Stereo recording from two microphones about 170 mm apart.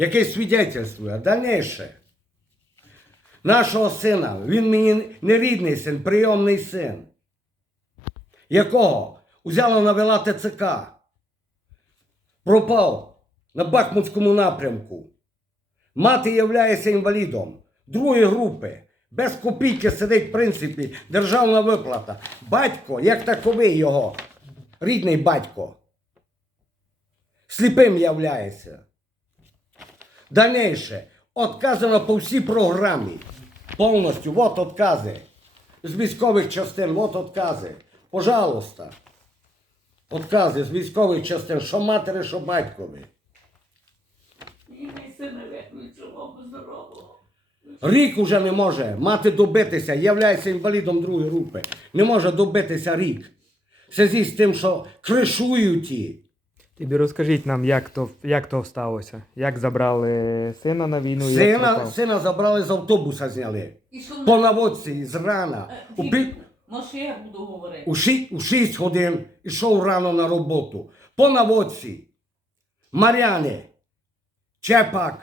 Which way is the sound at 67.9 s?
20° right (ahead or behind).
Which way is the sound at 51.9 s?
35° right (ahead or behind).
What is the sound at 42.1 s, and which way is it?
Speech, 10° right (ahead or behind).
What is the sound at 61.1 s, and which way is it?
A man's voice, 25° right (ahead or behind).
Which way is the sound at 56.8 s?
5° right (ahead or behind).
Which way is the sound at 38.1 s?
35° right (ahead or behind).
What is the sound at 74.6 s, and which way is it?
A man's voice, 15° right (ahead or behind).